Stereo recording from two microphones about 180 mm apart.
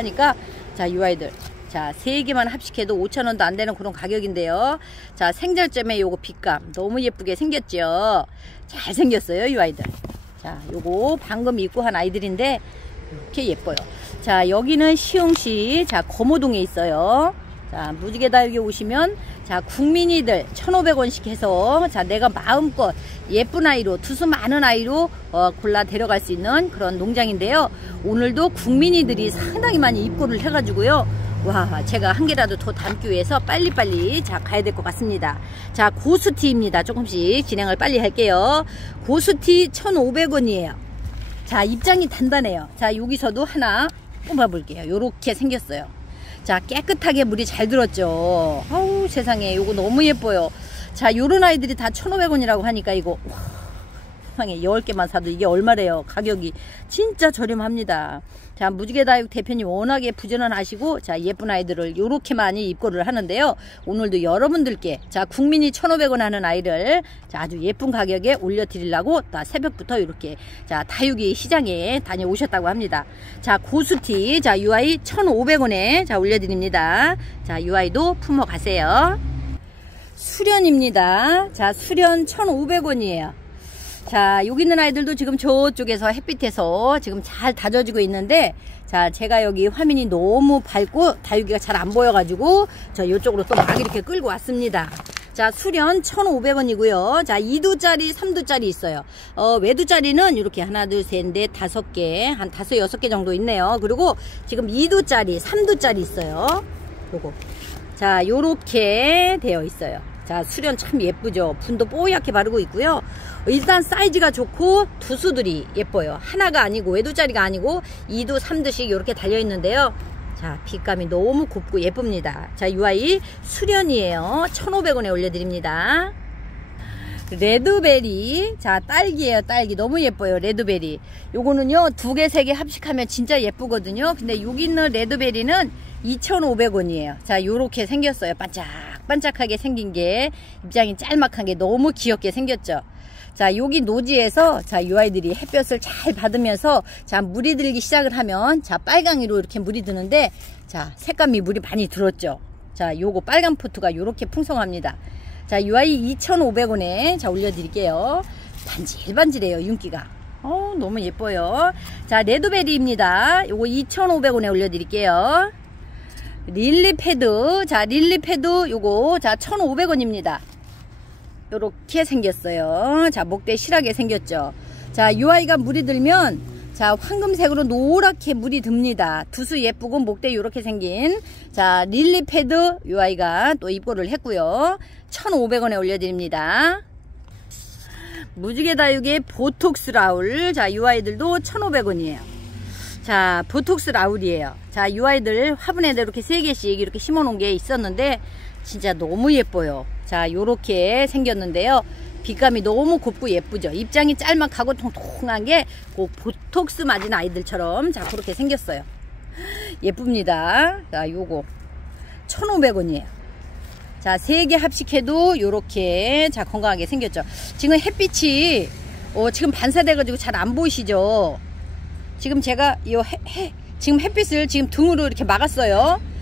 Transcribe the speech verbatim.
하니까 자, 이 아이들 자, 세 개만 합식해도 오천 원도 안 되는 그런 가격인데요. 자, 생절점에 요거 빛감 너무 예쁘게 생겼죠. 잘 생겼어요, 이 아이들. 자, 요거 방금 입고 한 아이들인데 이렇게 예뻐요. 자, 여기는 시흥시 자, 거모동에 있어요. 자, 무지개다 여기 오시면 자, 국민이들 천오백 원씩 해서 자, 내가 마음껏 예쁜 아이로 투수 많은 아이로 어, 골라 데려갈 수 있는 그런 농장인데요. 오늘도 국민이들이 상당히 많이 입고를 해가지고요. 와, 제가 한 개라도 더 담기 위해서 빨리빨리 자, 가야 될 것 같습니다. 자, 고수티입니다. 조금씩 진행을 빨리 할게요. 고수티 천오백 원이에요. 자, 입장이 단단해요. 자, 여기서도 하나 뽑아 볼게요. 요렇게 생겼어요. 자, 깨끗하게 물이 잘 들었죠. 아우, 세상에 요거 너무 예뻐요. 자, 요런 아이들이 다 천오백 원이라고 하니까 이거 와, 세상에 열 개만 사도 이게 얼마래요. 가격이 진짜 저렴합니다. 자, 무지개다육 대표님 워낙에 부지런하시고 자, 예쁜 아이들을 요렇게 많이 입고를 하는데요. 오늘도 여러분들께 자, 국민이 천오백 원 하는 아이를 자, 아주 예쁜 가격에 올려드리려고 또 새벽부터 이렇게 자, 다육이 시장에 다녀오셨다고 합니다. 자, 고수티 자, 이 아이 천오백 원에 자, 올려드립니다. 자, 이 아이도 품어 가세요. 수련입니다. 자, 수련 천오백 원이에요. 자, 여기 있는 아이들도 지금 저쪽에서 햇빛에서 지금 잘 다져지고 있는데 자, 제가 여기 화면이 너무 밝고 다육이가 잘 안 보여가지고 저 이쪽으로 또 막 이렇게 끌고 왔습니다. 자, 수련 천오백 원이고요. 자, 이 두짜리, 삼 두짜리 있어요. 어, 외두짜리는 이렇게 하나, 둘, 셋, 넷, 다섯 개, 한 다섯, 여섯 개 정도 있네요. 그리고 지금 이 두짜리, 삼 두짜리 있어요. 요거. 자, 요렇게 되어 있어요. 자, 수련 참 예쁘죠. 분도 뽀얗게 바르고 있고요. 일단 사이즈가 좋고 두수들이 예뻐요. 하나가 아니고 외두짜리가 아니고 이 두, 삼 두씩 이렇게 달려 있는데요. 자, 빛감이 너무 곱고 예쁩니다. 자, 이 아이 수련이에요. 천오백 원에 올려드립니다. 레드베리 자, 딸기예요. 딸기 너무 예뻐요. 레드베리 요거는요 두 개 세 개 합식하면 진짜 예쁘거든요. 근데 여기 있는 레드베리는 이천오백 원이에요 자, 요렇게 생겼어요. 반짝반짝하게 생긴 게 입장이 짤막한 게 너무 귀엽게 생겼죠. 자, 여기 노지에서 자, 이 아이들이 햇볕을 잘 받으면서 자, 물이 들기 시작을 하면 자, 빨강이로 이렇게 물이 드는데 자, 색감이 물이 많이 들었죠. 자, 요거 빨간 포트가 요렇게 풍성합니다. 자, 이 아이 이천오백 원에 자, 올려드릴게요. 반질반질해요. 윤기가 어, 너무 예뻐요. 자, 레드베리입니다. 요거 이천오백 원에 올려드릴게요. 릴리패드 자, 릴리패드 요거 자, 천오백 원입니다 요렇게 생겼어요. 자, 목대 실하게 생겼죠. 자, 이 아이가 물이 들면 자, 황금색으로 노랗게 물이 듭니다. 두수 예쁘고 목대 요렇게 생긴 자, 릴리패드 이 아이가 또 입고를 했고요. 천오백 원에 올려드립니다. 무지개다육의 보톡스 라울 자, 이 아이들도 천오백 원이에요 자, 보톡스 라울이에요. 자, 이 아이들 화분에다 이렇게 세 개씩 이렇게 심어 놓은 게 있었는데 진짜 너무 예뻐요. 자, 요렇게 생겼는데요. 빛감이 너무 곱고 예쁘죠. 입장이 짤막하고 통통한 게 꼭 보톡스 맞은 아이들처럼 자, 그렇게 생겼어요. 예쁩니다. 자, 요거 천오백 원이에요 자, 세 개 합식해도 요렇게 자, 건강하게 생겼죠. 지금 햇빛이 어, 지금 반사돼 가지고 잘 안 보이시죠. 지금 제가 이 해, 해, 지금 햇빛을 지금 등으로 이렇게 막았어요.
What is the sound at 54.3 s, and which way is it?
Speech, 10° left (ahead or behind).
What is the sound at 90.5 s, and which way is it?
Speech, 15° left (ahead or behind).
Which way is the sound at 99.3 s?
35° left (ahead or behind).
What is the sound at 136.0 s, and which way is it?
Speech, 10° left (ahead or behind).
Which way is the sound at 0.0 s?
5° left (ahead or behind).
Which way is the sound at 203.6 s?
5° left (ahead or behind).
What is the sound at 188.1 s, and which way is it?
Speech, 10° left (ahead or behind).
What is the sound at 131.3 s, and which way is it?
Speech, 15° right (ahead or behind).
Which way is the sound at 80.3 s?
20° left (ahead or behind).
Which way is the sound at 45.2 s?
Centre (ahead or behind).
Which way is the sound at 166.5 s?
15° left (ahead or behind).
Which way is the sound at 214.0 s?
15° left (ahead or behind).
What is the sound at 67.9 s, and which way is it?
Speech, 10° left (ahead or behind).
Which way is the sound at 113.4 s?
15° left (ahead or behind).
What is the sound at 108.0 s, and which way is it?
Speech, 10° left (ahead or behind).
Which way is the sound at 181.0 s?
20° left (ahead or behind).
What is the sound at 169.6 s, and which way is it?
Speech, 5° right (ahead or behind).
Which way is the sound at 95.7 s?
15° left (ahead or behind).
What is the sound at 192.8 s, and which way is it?
Speech, centre (ahead or behind).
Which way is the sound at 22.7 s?
5° left (ahead or behind).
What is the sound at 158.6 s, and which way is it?
Speech, 20° left (ahead or behind).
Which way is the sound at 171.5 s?
5° right (ahead or behind).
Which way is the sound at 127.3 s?
10° left (ahead or behind).